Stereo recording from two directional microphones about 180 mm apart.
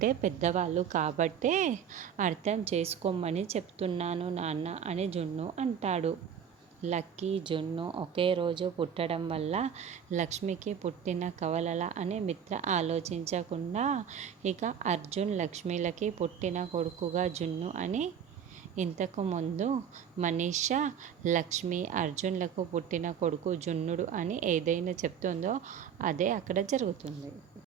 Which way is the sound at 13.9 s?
40° right (ahead or behind).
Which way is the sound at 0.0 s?
45° right (ahead or behind).